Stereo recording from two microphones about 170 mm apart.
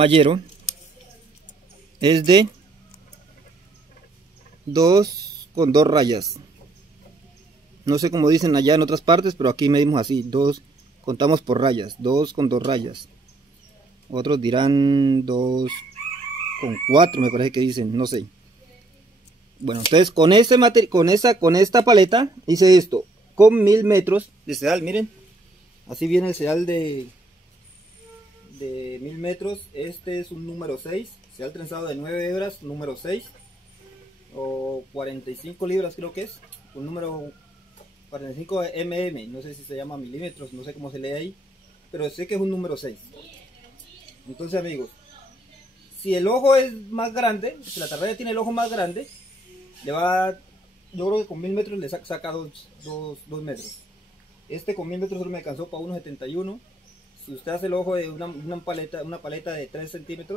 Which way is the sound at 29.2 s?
30° left (ahead or behind).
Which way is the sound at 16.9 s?
30° right (ahead or behind).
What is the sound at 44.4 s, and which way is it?
A man's voice, 35° left (ahead or behind).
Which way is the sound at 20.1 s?
25° right (ahead or behind).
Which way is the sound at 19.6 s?
30° right (ahead or behind).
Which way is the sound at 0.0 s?
35° right (ahead or behind).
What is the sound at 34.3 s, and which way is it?
Speech, 15° left (ahead or behind).